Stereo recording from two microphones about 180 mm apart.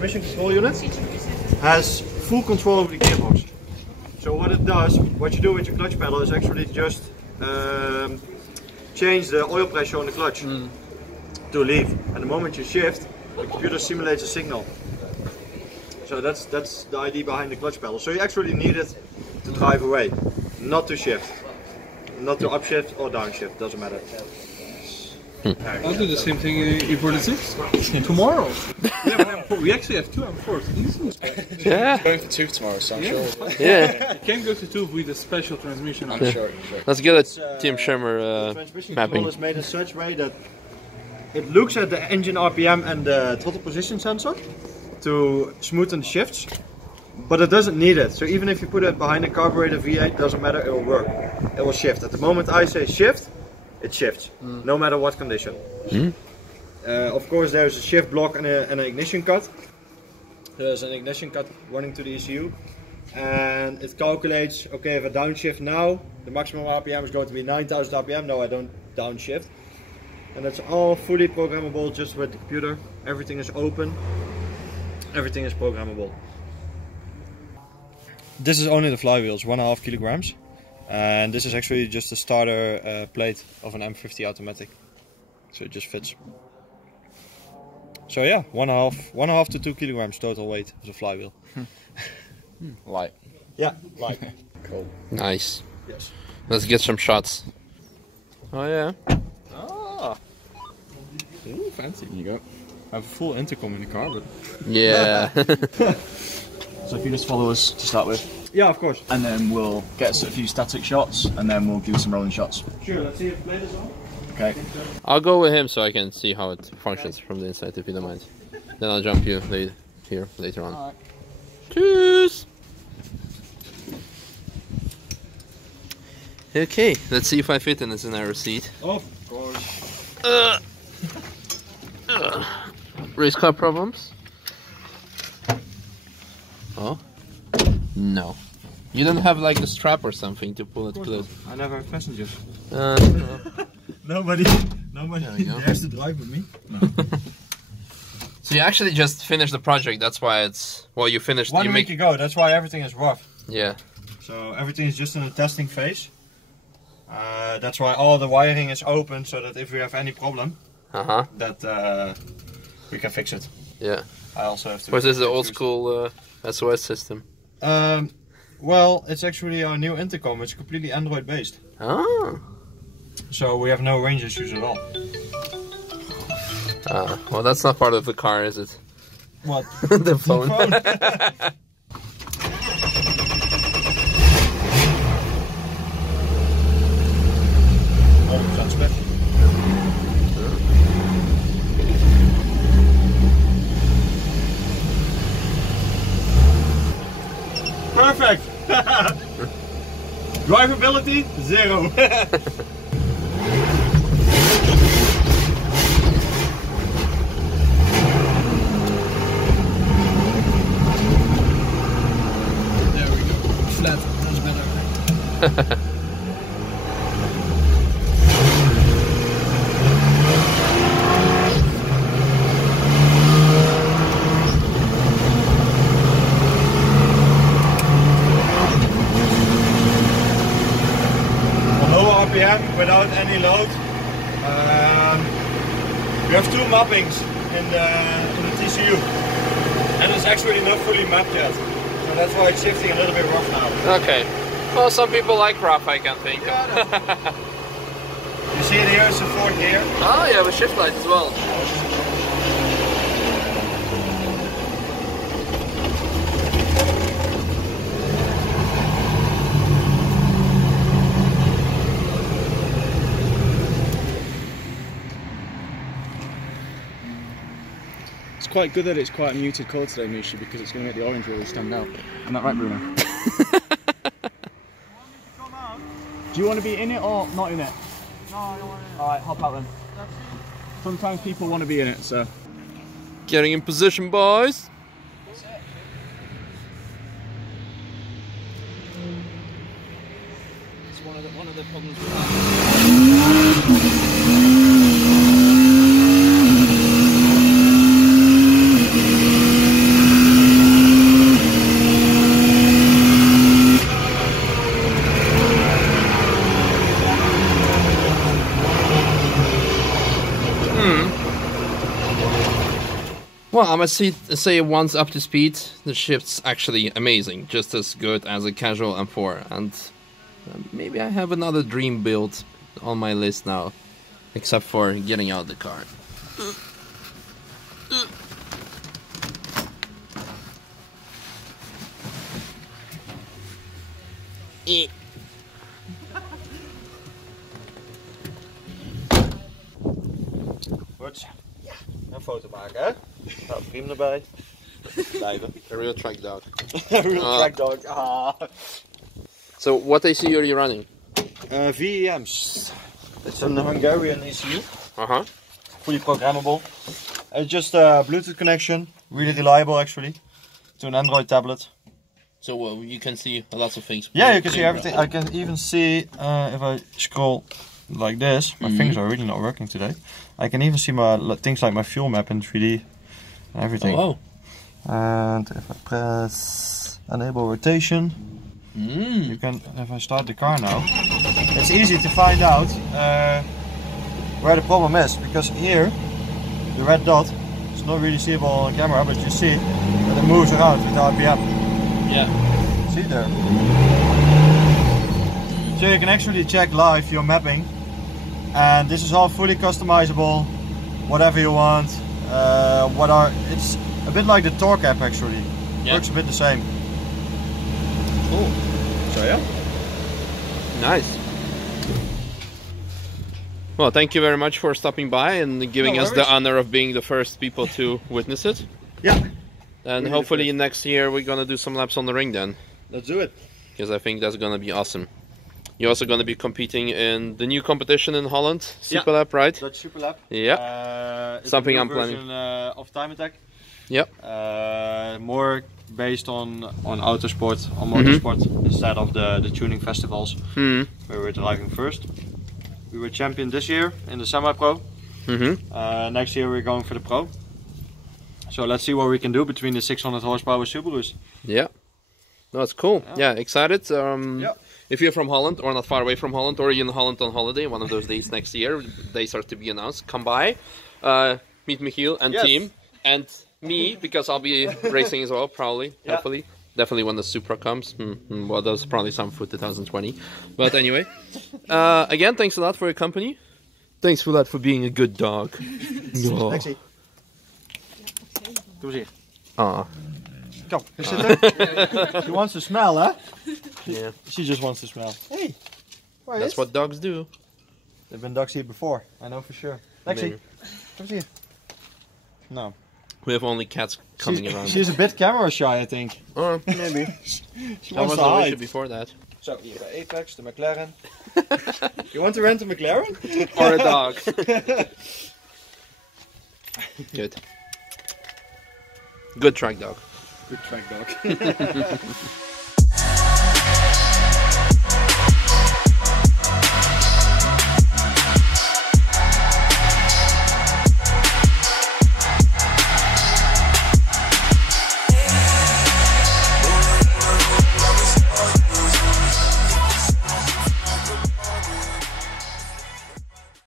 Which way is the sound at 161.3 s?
45° left (ahead or behind).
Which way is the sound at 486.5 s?
Centre (ahead or behind).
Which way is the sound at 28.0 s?
20° left (ahead or behind).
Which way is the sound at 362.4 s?
45° left (ahead or behind).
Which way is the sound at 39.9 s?
30° right (ahead or behind).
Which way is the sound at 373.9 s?
35° left (ahead or behind).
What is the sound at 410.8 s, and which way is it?
Speech, 10° left (ahead or behind).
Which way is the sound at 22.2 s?
Centre (ahead or behind).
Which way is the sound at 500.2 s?
30° right (ahead or behind).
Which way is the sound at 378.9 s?
30° left (ahead or behind).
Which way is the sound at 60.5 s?
65° right (ahead or behind).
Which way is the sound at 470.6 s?
40° right (ahead or behind).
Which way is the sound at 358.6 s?
40° right (ahead or behind).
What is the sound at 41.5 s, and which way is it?
Speech, 10° right (ahead or behind).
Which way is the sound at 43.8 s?
20° left (ahead or behind).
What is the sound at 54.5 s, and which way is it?
Speech, 15° left (ahead or behind).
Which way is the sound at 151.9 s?
60° left (ahead or behind).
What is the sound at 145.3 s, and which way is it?
Speech, 20° right (ahead or behind).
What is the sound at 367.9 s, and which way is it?
Speech, 5° right (ahead or behind).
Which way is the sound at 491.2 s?
15° left (ahead or behind).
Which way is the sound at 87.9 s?
50° left (ahead or behind).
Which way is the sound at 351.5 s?
45° right (ahead or behind).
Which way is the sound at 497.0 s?
40° right (ahead or behind).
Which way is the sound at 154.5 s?
50° left (ahead or behind).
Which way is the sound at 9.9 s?
15° left (ahead or behind).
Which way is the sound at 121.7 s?
5° left (ahead or behind).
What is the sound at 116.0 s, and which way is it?
Speech, 30° left (ahead or behind).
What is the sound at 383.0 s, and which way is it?
Speech, 30° right (ahead or behind).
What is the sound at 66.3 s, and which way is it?
A man's voice, 65° right (ahead or behind).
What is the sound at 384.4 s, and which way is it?
Speech, 15° right (ahead or behind).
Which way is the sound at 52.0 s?
Centre (ahead or behind).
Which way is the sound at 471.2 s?
40° right (ahead or behind).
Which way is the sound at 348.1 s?
5° right (ahead or behind).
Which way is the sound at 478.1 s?
15° right (ahead or behind).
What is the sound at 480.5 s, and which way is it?
Speech, centre (ahead or behind).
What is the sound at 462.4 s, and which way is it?
Speech, 30° right (ahead or behind).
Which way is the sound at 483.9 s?
30° right (ahead or behind).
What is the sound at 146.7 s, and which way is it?
Speech, 25° right (ahead or behind).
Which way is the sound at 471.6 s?
10° right (ahead or behind).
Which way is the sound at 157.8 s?
60° left (ahead or behind).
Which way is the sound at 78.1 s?
55° left (ahead or behind).